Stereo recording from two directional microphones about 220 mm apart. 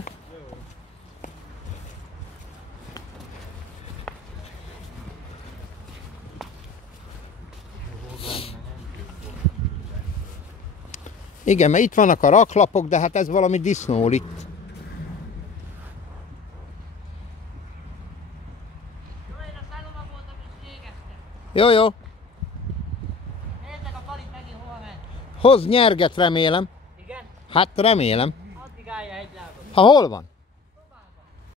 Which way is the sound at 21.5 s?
25° left (ahead or behind).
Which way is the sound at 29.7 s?
20° left (ahead or behind).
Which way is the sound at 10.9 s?
30° left (ahead or behind).